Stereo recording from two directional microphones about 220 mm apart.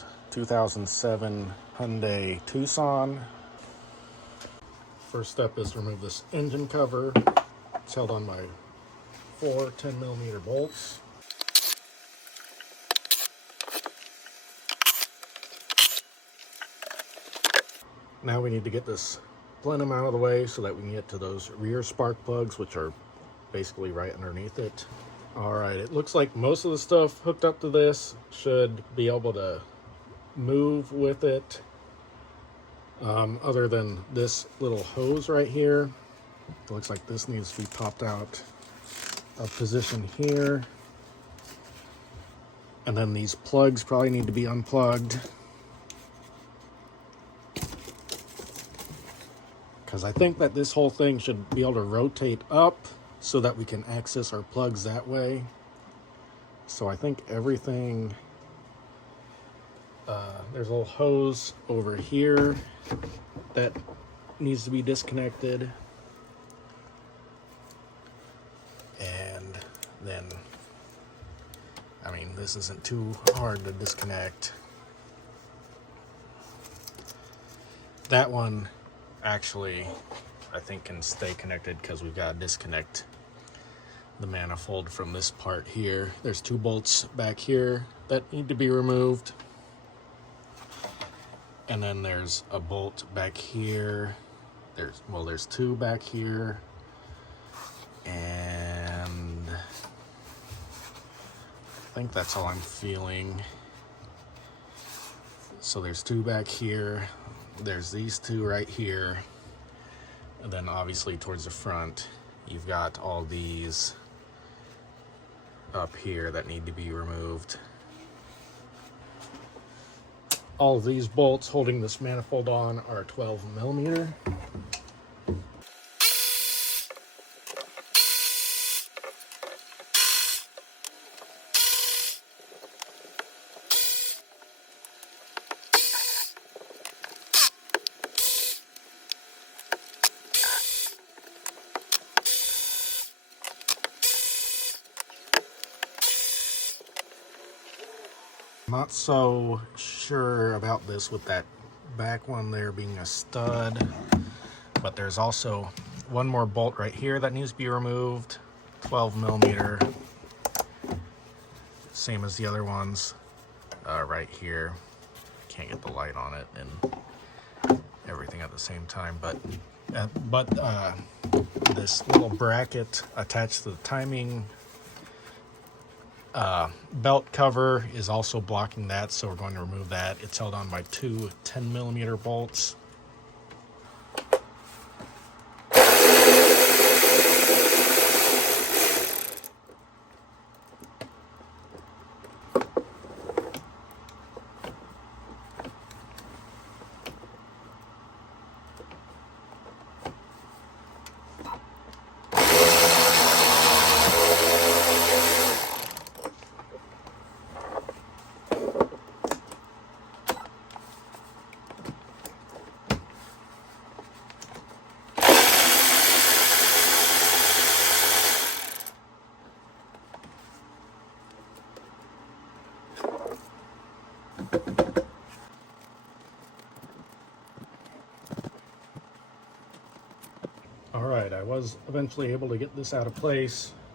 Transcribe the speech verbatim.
two thousand seven Hyundai Tucson. First step is to remove this engine cover. It's held on by four ten millimeter bolts. Now we need to get this plenum out of the way so that we can get to those rear spark plugs, which are basically right underneath it. All right, it looks like most of the stuff hooked up to this should be able to move with it, um, other than this little hose right here. It looks like this needs to be popped out of position here. And then these plugs probably need to be unplugged, because I think that this whole thing should be able to rotate up so that we can access our plugs that way. So I think everything, uh, there's a little hose over here that needs to be disconnected. And then, I mean, this isn't too hard to disconnect. That one actually, I think, can stay connected because we've got to disconnect the manifold from this part here. There's two bolts back here that need to be removed. And then there's a bolt back here. There's, well, there's two back here. And I think that's all I'm feeling. So there's two back here. There's these two right here, and then obviously towards the front you've got all these up here that need to be removed. All of these bolts holding this manifold on are twelve millimeter. Not so sure about this with that back one there being a stud, but there's also one more bolt right here that needs to be removed, twelve millimeter, same as the other ones, uh, right here. Can't get the light on it and everything at the same time, but uh, but uh, this little bracket attached to the timing Uh, belt cover is also blocking that, so we're going to remove that. It's held on by two ten millimeter bolts. All right, I was eventually able to get this out of place.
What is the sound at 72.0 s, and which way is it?
Speech, 15° left (ahead or behind).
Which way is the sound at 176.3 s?
5° left (ahead or behind).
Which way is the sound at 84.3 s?
20° left (ahead or behind).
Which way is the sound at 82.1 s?
20° left (ahead or behind).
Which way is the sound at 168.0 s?
5° left (ahead or behind).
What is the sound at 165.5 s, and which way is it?
Speech, 10° left (ahead or behind).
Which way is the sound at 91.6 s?
30° left (ahead or behind).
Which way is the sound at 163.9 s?
10° left (ahead or behind).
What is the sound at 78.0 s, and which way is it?
Speech, 20° left (ahead or behind).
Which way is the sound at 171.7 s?
20° left (ahead or behind).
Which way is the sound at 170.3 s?
30° left (ahead or behind).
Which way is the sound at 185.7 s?
Centre (ahead or behind).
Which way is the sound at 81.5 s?
40° left (ahead or behind).